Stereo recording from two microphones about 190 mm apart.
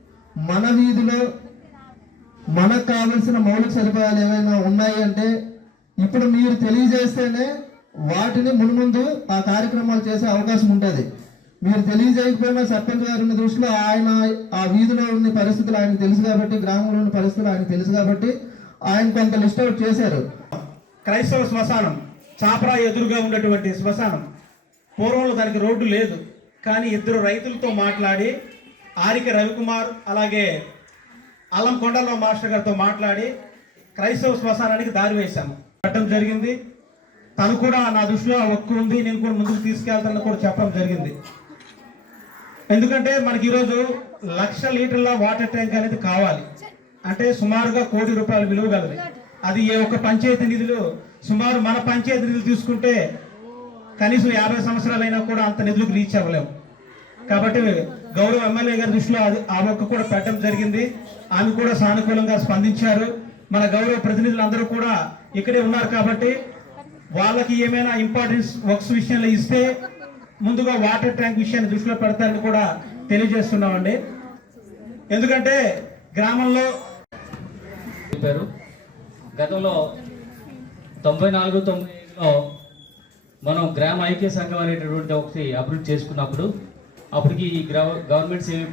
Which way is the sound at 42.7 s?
45° left (ahead or behind).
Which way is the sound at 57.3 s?
45° left (ahead or behind).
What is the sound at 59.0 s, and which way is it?
A man's voice, 50° left (ahead or behind).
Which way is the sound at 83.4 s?
40° left (ahead or behind).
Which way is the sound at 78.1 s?
Centre (ahead or behind).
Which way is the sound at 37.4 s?
50° left (ahead or behind).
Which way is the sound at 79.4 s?
40° left (ahead or behind).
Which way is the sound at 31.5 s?
40° left (ahead or behind).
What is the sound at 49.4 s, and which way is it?
A man's voice, 45° left (ahead or behind).